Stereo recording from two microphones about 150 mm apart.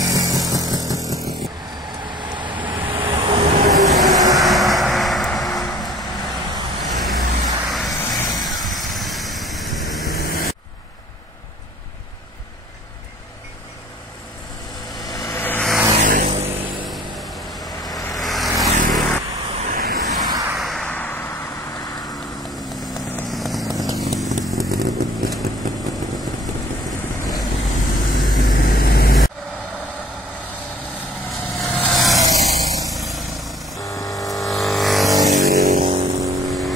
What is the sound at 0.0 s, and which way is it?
Music, 25° right (ahead or behind).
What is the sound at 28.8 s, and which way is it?
Vehicle, 85° left.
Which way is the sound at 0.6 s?
25° right (ahead or behind).